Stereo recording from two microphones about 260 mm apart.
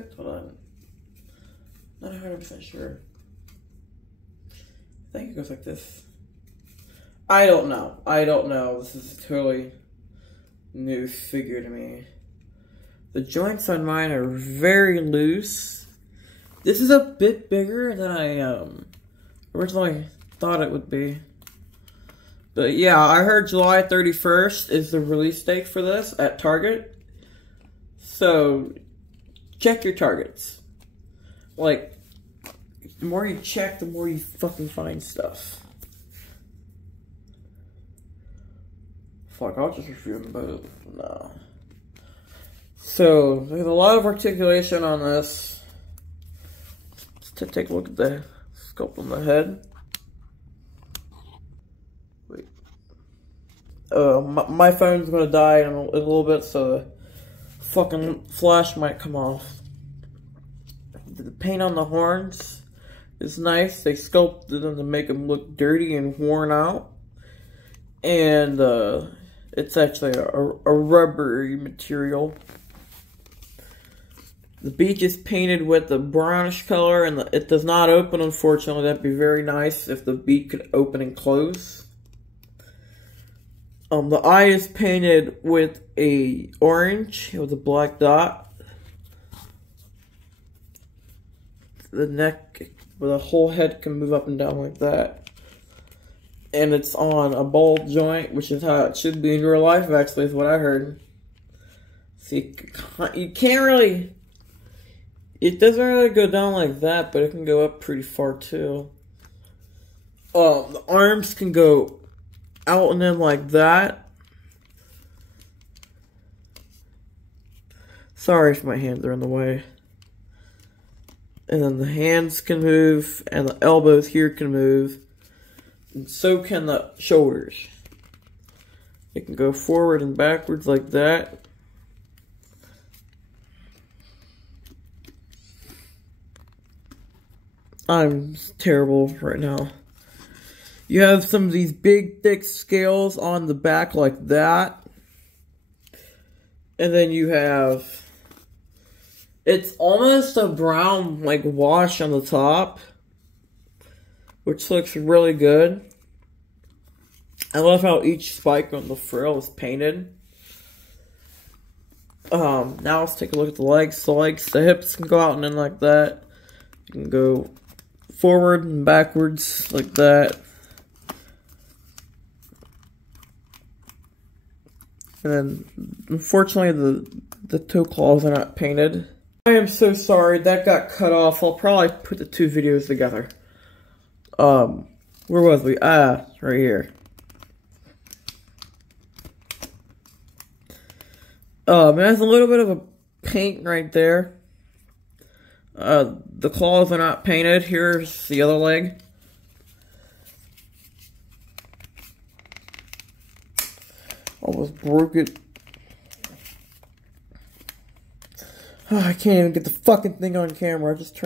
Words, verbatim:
Hold on. Not one hundred percent sure. I think it goes like this. I don't know. I don't know. This is a totally new figure to me. The joints on mine are very loose. This is a bit bigger than I um, originally thought it would be. But yeah, I heard July thirty-first is the release date for this at Target. So, check your Targets. Like, the more you check, the more you fucking find stuff. Fuck, I'll just review them both. No. So, there's a lot of articulation on this. Let's take a look at the sculpt on the head. Wait. Uh, my, my phone's gonna die in a, a little bit, so the fucking flash might come off. The paint on the horns is nice. They sculpted them to make them look dirty and worn out. And, uh, it's actually a, a rubbery material. The beach is painted with the brownish color, and the, it does not open, unfortunately. That'd be very nice if the beak could open and close. Um, the eye is painted with a orange with a black dot. The neck, where the whole head can move up and down like that. And it's on a ball joint, which is how it should be in real life, actually, is what I heard. So you can't, you can't really... It doesn't really go down like that, but it can go up pretty far, too. Uh, the arms can go out and in like that. Sorry if my hands are in the way. And then the hands can move, and the elbows here can move. And so can the shoulders. It can go forward and backwards like that. I'm terrible right now. You have some of these big, thick scales on the back like that. And then you have... It's almost a brown, like, wash on the top. Which looks really good. I love how each spike on the frill is painted. Um, now let's take a look at the legs. The legs, the hips can go out and in like that. You can go forward and backwards like that. And then, unfortunately, the, the toe claws are not painted. I am so sorry, that got cut off. I'll probably put the two videos together. Um, where was we? Ah, right here. Um, it has a little bit of a paint right there. Uh, the claws are not painted. Here's the other leg. Almost broke it. Oh, I can't even get the fucking thing on camera. I just turned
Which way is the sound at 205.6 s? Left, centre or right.
Left.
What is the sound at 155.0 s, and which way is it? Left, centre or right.
Speech, centre.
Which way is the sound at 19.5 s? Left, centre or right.
Centre.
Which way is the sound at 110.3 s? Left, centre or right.
Centre.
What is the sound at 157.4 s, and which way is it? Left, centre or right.
Speech, centre.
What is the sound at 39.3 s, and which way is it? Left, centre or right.
Speech, centre.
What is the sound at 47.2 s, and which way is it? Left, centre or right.
Speech, centre.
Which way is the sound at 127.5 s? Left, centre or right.
Left.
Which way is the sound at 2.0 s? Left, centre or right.
Left.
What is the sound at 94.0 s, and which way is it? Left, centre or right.
Speech, centre.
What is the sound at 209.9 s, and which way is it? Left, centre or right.
Speech, centre.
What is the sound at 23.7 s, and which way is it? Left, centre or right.
Speech, centre.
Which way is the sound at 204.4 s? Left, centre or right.
Centre.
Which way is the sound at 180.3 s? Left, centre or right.
Centre.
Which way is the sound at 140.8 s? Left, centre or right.
Centre.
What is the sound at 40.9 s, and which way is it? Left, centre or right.
Speech, left.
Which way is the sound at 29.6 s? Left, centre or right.
Left.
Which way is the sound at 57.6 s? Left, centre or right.
Centre.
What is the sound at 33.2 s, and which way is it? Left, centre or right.
Speech, centre.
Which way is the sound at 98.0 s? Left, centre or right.
Left.